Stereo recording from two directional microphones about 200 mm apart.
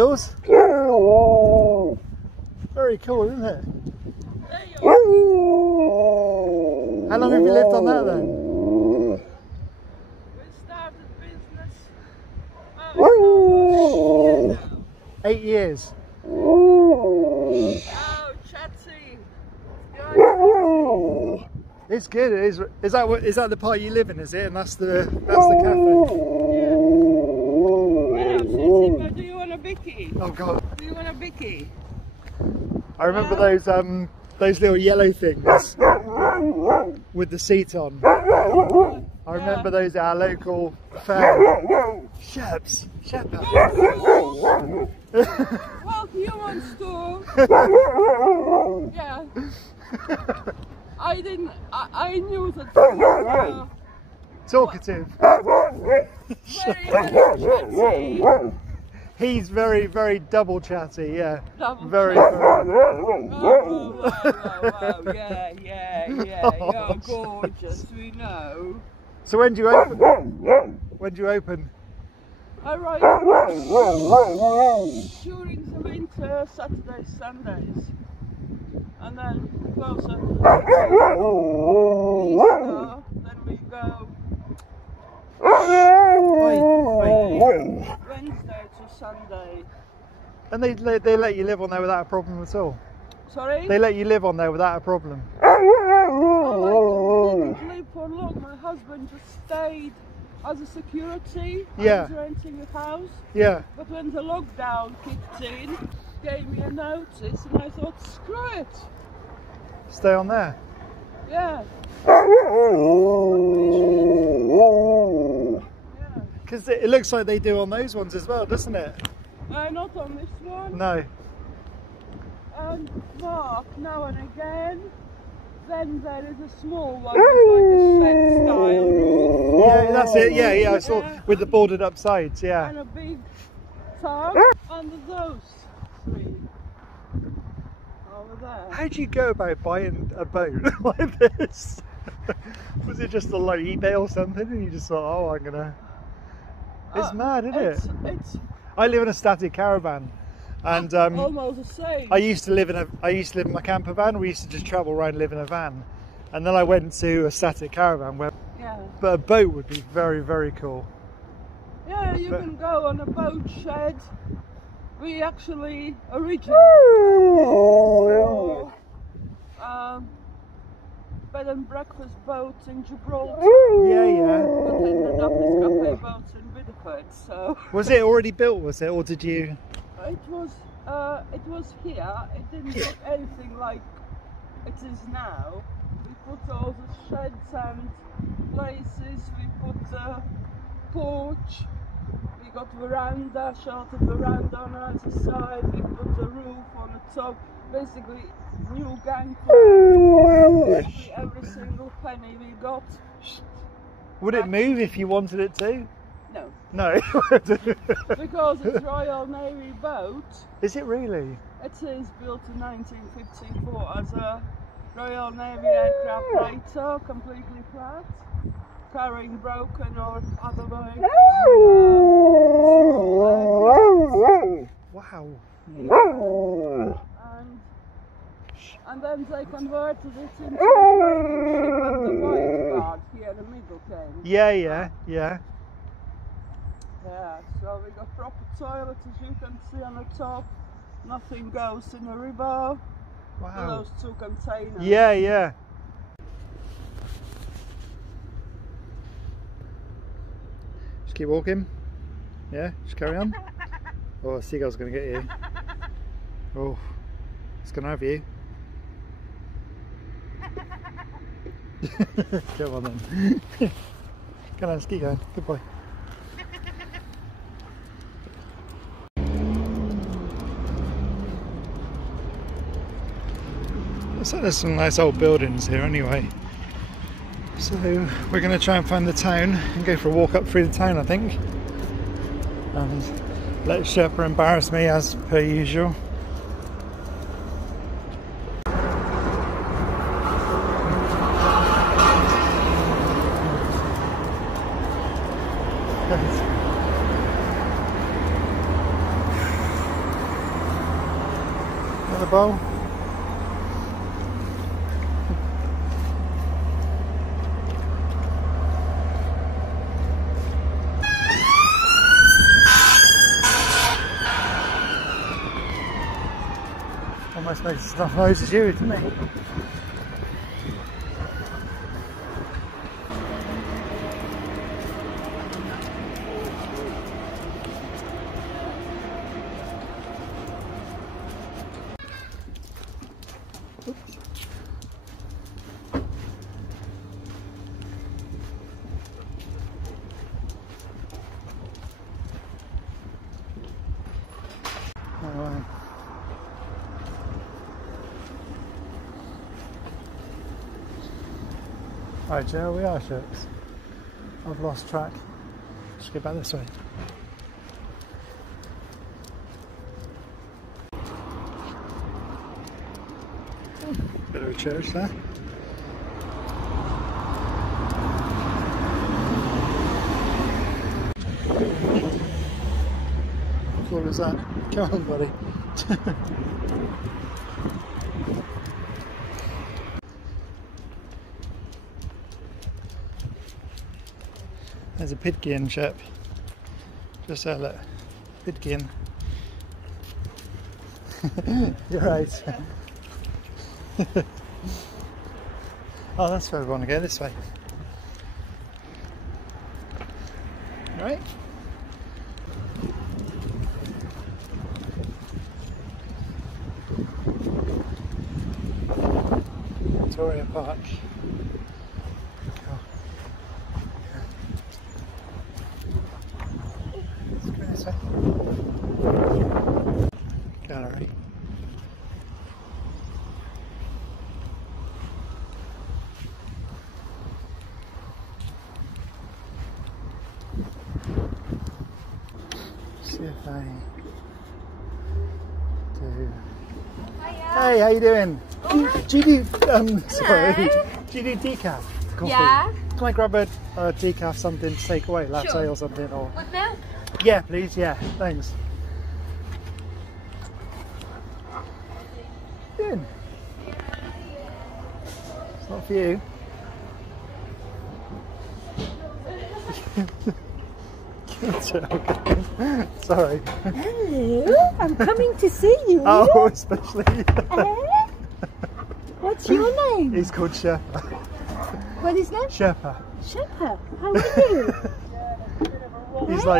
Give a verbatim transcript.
Those? Very cool, isn't it? How long have you lived on that then? We started business oh, eight years. Oh, chatty. It's good. It is. Is that what? Is that the part you live in? Is it? And that's the that's the cafe. Yeah. Do you want a bicky? Oh God. Do you want a bicky? I remember yeah. those um those little yellow things with the seat on. I remember yeah. those at our local fair. Sheps. Shepherd. Well, humans too. Yeah. I didn't. I, I knew that. Uh, Talkative. Very chatty. He's very, very double chatty. Yeah. Double very. very. Oh, wow, wow, wow. Yeah, yeah, yeah. Oh, you're gorgeous. We know. So when do you open? When do you open? I write during the winter, Saturdays, Sundays. And then close up Easter, then we go Wednesday to Sunday. And they, they let you live on there without a problem at all? Sorry? They let you live on there without a problem? Oh, I didn't live for long. My husband just stayed as a security. Yeah. I was renting a house. Yeah. But when the lockdown kicked in, gave me a notice and I thought, screw it. Stay on there? Yeah. Because yeah. it looks like they do on those ones as well, doesn't it? Uh, not on this one. No. And Mark, now and again. Then there is a small one with like a shed style. Yeah, that's it. Yeah, yeah, I saw yeah. with the boarded up sides, yeah. And a big tub under those three. Over there. How do you go about buying a boat like this? Was it just on like eBay or something and you just thought, oh, I'm gonna... It's uh, mad, isn't it's, it? It's... I live in a static caravan. And um, almost the same. I used to live in a. I used to live in my camper van. We used to just travel around and live in a van, and then I went to a static caravan where. Yeah. But a boat would be very, very cool. Yeah, you but, can go on a boat shed. We actually originally. Oh, um, bed and breakfast boats in Gibraltar. Yeah, yeah. But ended up as cafe boats in Bideford. So. Was it already built? Was it, or did you? It was, uh, it was here. It didn't look anything like it is now. We put all the sheds and places. We put the porch. We got veranda, sheltered veranda on either side. We put the roof on the top. Basically, new gangplank. Every, every single penny we got. Would it move if you wanted it to? No. No. Because it's Royal Navy boat. Is it really? It is built in nineteen fifty-four as a Royal Navy aircraft later, completely flat, carrying broken or otherwise. Uh, wow. And, and then they converted it into a training ship and the White Guard here in the middle came. Yeah, yeah, yeah. Yeah, so we got proper toilets as you can see on the top, nothing goes in the river. Wow. Those two containers. Yeah, yeah. Just keep walking. Yeah, just carry on. Oh, a seagull's going to get you. Oh, it's going to have you. Come on then. Come on, let's keep going. Good boy. So there's some nice old buildings here anyway. So we're going to try and find the town and go for a walk up through the town, I think. And let Sherpa embarrass me as per usual. Another bowl. Almost makes as enough noise as you, doesn't it? All right. Alright, Joe, we are Sharks. I've lost track. Let's go back this way. Oh, bit of a church there. What was that? Come on, buddy. There's a Pidgeon ship. Just there, look. Pidgeon. You're right. Oh, that's where we want to go, this way. Right? Victoria Park. Gallery. See if I do. Hiya. Hey, how you doing? Do you, do you do um sorry? Do you do decaf coffee? Yeah. Can I grab a, a decaf something to take away, latte sure. or something, or with milk? Yeah, please. Yeah, thanks. In. It's not for you. Sorry. Hello, I'm coming to see you. Oh, especially. Eh? What's your name? He's called Sherpa. What is that? Sherpa. Sherpa. How are you? He's like.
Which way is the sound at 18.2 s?
70° left (ahead or behind).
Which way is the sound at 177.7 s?
Centre (ahead or behind).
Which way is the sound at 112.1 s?
15° left (ahead or behind).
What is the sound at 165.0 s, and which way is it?
Speech, 5° right (ahead or behind).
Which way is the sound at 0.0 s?
20° left (ahead or behind).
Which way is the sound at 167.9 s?
30° left (ahead or behind).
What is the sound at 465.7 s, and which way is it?
Speech, 15° left (ahead or behind).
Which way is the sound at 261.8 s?
Centre (ahead or behind).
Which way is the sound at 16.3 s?
25° right (ahead or behind).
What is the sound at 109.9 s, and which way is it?
Speech, 5° right (ahead or behind).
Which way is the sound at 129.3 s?
65° left (ahead or behind).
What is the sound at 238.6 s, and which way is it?
Speech, 5° right (ahead or behind).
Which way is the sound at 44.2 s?
25° left (ahead or behind).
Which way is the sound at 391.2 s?
15° left (ahead or behind).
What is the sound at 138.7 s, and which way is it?
A man's voice, centre (ahead or behind).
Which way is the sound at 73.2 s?
Centre (ahead or behind).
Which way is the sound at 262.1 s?
15° right (ahead or behind).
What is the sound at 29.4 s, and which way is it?
Speech, 35° left (ahead or behind).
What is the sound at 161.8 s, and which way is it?
Speech, 10° right (ahead or behind).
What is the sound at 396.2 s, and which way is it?
Speech, 30° left (ahead or behind).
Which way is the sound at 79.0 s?
5° right (ahead or behind).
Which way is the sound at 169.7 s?
Centre (ahead or behind).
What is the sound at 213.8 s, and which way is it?
Speech, 10° right (ahead or behind).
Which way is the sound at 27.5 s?
10° left (ahead or behind).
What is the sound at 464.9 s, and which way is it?
Speech, 5° left (ahead or behind).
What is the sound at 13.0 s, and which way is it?
Dog, 30° right (ahead or behind).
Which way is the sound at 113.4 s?
45° left (ahead or behind).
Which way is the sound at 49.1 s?
5° left (ahead or behind).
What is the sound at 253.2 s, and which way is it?
Speech, 10° right (ahead or behind).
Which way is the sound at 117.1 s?
15° right (ahead or behind).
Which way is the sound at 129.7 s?
Centre (ahead or behind).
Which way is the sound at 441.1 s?
5° left (ahead or behind).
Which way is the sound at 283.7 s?
5° left (ahead or behind).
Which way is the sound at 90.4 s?
Centre (ahead or behind).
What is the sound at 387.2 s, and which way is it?
Speech, 5° left (ahead or behind).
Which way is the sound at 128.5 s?
35° left (ahead or behind).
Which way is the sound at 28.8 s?
35° left (ahead or behind).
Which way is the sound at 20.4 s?
Centre (ahead or behind).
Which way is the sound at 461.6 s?
5° left (ahead or behind).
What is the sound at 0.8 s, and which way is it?
Cat, 20° right (ahead or behind).